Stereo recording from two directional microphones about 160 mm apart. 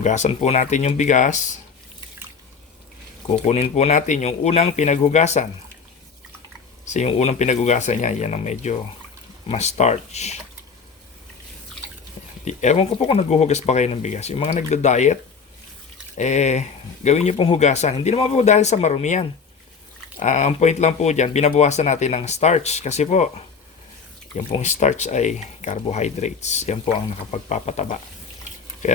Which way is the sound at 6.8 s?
45° left (ahead or behind).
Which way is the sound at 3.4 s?
45° left (ahead or behind).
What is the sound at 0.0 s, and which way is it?
Speech, 45° left (ahead or behind).